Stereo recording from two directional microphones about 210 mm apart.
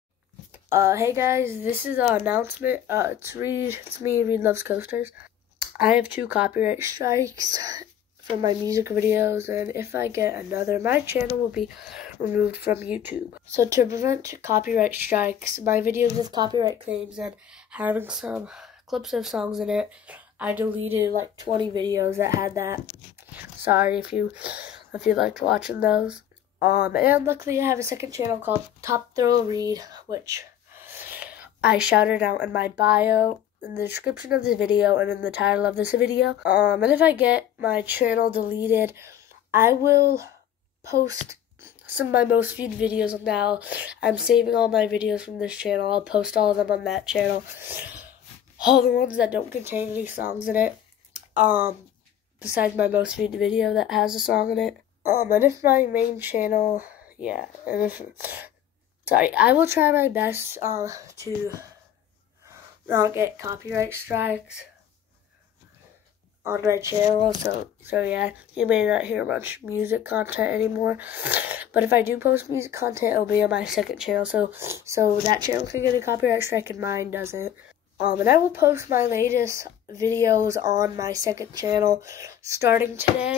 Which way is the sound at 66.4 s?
15° right (ahead or behind).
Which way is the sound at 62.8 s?
10° right (ahead or behind).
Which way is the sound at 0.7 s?
15° right (ahead or behind).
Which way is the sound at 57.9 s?
10° right (ahead or behind).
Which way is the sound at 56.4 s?
40° left (ahead or behind).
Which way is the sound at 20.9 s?
15° right (ahead or behind).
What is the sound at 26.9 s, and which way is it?
A woman's voice, 10° right (ahead or behind).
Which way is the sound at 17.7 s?
5° right (ahead or behind).